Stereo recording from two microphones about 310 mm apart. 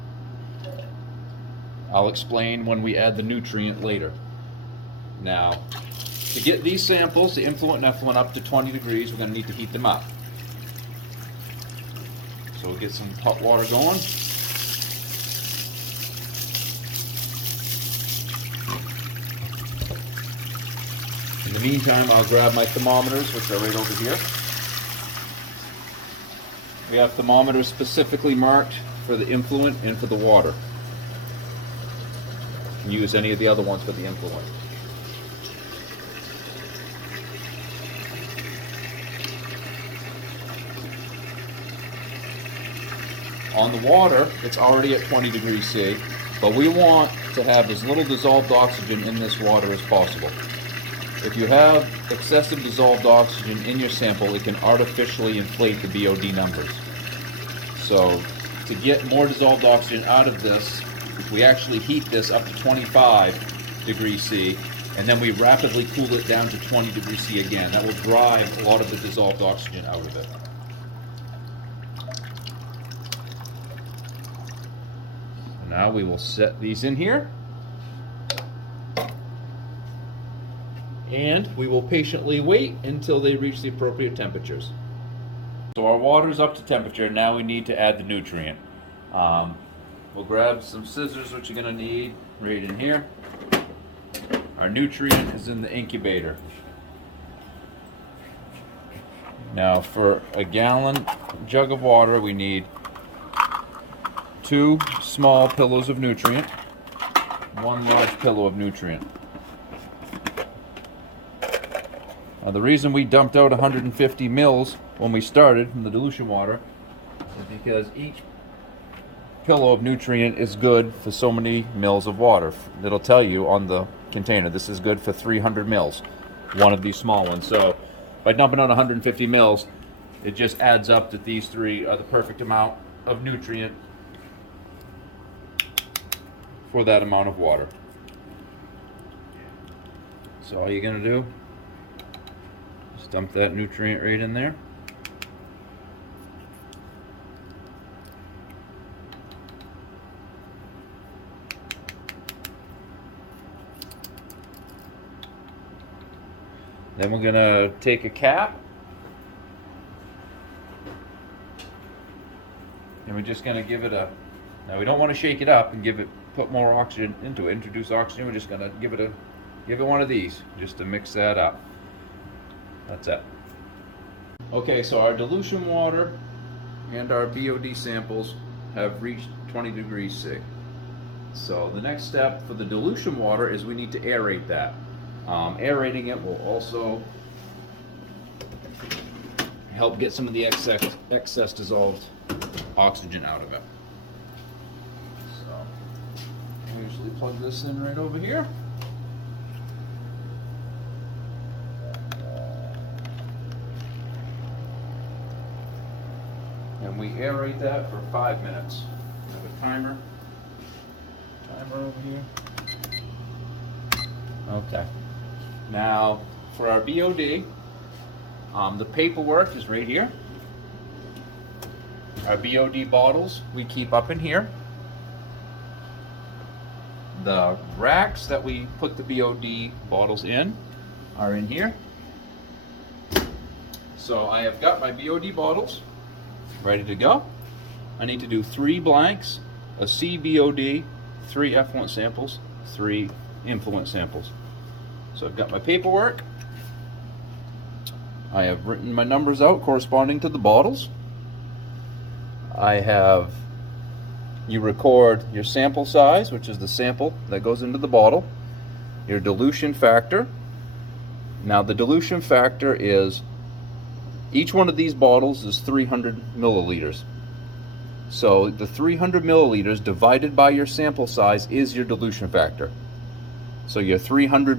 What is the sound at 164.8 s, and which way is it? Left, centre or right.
Speech, right.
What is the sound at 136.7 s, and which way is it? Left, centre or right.
Speech, right.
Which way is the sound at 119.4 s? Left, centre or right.
Right.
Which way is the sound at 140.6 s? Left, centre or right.
Right.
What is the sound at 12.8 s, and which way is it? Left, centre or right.
Speech, right.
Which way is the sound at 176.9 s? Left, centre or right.
Centre.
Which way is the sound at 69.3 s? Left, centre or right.
Right.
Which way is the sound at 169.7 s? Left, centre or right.
Right.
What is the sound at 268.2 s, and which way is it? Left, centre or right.
Speech, centre.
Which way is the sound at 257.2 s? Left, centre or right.
Centre.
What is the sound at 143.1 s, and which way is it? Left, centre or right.
Speech, right.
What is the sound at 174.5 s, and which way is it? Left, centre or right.
Speech, right.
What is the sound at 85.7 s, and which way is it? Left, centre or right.
Speech, right.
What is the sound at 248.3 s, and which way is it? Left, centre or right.
Speech, centre.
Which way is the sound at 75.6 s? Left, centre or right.
Right.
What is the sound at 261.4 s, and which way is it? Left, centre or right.
Speech, centre.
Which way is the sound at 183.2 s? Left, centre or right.
Centre.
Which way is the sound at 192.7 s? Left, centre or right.
Right.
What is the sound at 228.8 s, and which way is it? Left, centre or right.
Speech, centre.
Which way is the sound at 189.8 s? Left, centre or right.
Right.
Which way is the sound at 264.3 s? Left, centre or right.
Right.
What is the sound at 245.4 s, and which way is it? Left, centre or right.
Speech, right.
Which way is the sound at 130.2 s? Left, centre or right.
Right.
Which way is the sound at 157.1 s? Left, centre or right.
Right.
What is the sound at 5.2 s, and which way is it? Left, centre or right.
Speech, right.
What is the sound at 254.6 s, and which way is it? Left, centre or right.
Speech, centre.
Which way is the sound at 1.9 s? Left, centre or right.
Right.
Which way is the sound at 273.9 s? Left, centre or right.
Right.